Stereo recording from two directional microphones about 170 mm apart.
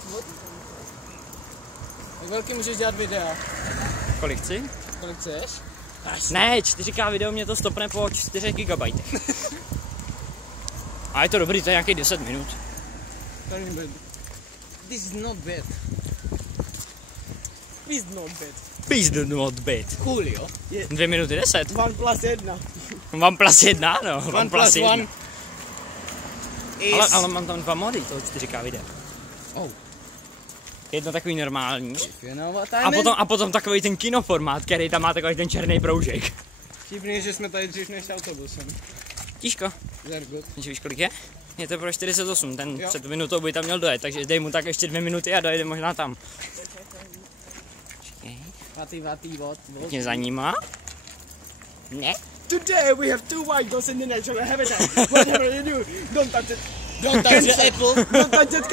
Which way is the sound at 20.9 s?
Centre (ahead or behind).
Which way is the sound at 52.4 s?
30° right (ahead or behind).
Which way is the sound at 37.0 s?
70° left (ahead or behind).